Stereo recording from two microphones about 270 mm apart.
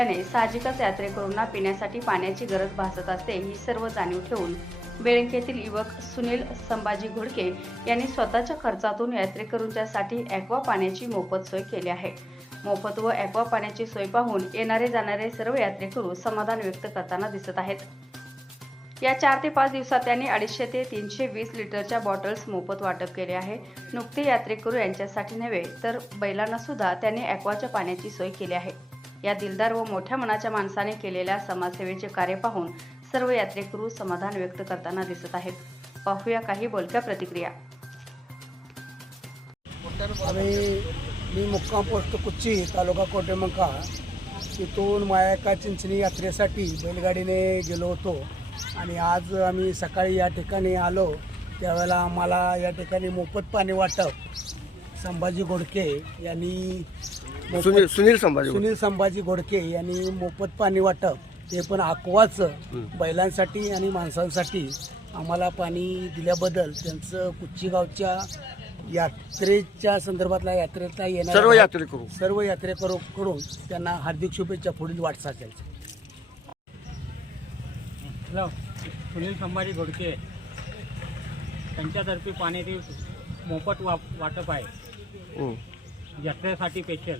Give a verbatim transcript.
साहजिकच यात्रेकरूंना पिण्यासाठी पाण्याची गरज भासत असते. ही सर्व जाणीव ठेवून बेळंकी युवक सुनील संभाजी घोडके यांनी स्वतःच्या खर्चातून यात्रेकरूंच्यासाठी ॲक्वा पाण्याची मोफत सोय केली आहे. मोफत व ॲक्वा पाण्याची सोय पाहून येणारे जाणारे सर्व यात्रेकरू समाधान व्यक्त करताना दिसत आहेत. या चार ते पाच दिवसात त्यांनी अडीचशे ते तीनशे वीस लिटरच्या बॉटल्स मोफत वाटप केले आहे. नुकते यात्रेकरू यांच्यासाठी नव्हे तर बैलांना सुद्धा त्यांनी ॲक्वाच्या पाण्याची सोय केली आहे. या दिलदार व मोठ्या मनाच्या माणसाने केलेल्या समाजसेवेचे कार्य पाहून सर्व यात्रेकरू समाधान व्यक्त करताना दिसत आहेत. पाहूया काही बोलक्या प्रतिक्रिया. मी मुक्काम पोस्ट कुच्ची तालुका कोटेमंका तिथून मायाका चिंचणी यात्रेसाठी बैलगाडीने गेलो होतो आणि आज आम्ही सकाळी या ठिकाणी आलो त्यावेळेला आम्हाला या ठिकाणी मोफत पाणी वाटप संभाजी घोडके यांनी सुनील सुनील संभाजी सुनील संभाजी घोडके यांनी मोफत पाणी वाटप ते पण ॲक्वाचं बैलांसाठी आणि माणसांसाठी आम्हाला पाणी दिल्याबद्दल त्यांचं कुच्ची गावच्या यात्रेच्या संदर्भातला यात्रेला येणाऱ्या सर्व यात्रेकरू सर्व यात्रेकरूकडून त्यांना हार्दिक शुभेच्छा पुढील वाटचालीसाठी. हॅलो, सुनील संभाजी घोडके त्यांच्यातर्फे पाण्याची मोफत वा वाटप आहे यात्रेसाठी स्पेशल.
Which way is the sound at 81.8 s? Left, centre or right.
Centre.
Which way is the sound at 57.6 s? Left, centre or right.
Centre.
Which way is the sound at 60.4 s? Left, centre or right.
Centre.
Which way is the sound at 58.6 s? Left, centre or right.
Centre.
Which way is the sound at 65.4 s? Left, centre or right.
Centre.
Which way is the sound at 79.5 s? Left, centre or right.
Centre.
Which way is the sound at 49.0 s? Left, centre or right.
Centre.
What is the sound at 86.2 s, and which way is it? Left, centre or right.
Speech, centre.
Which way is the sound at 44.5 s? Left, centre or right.
Centre.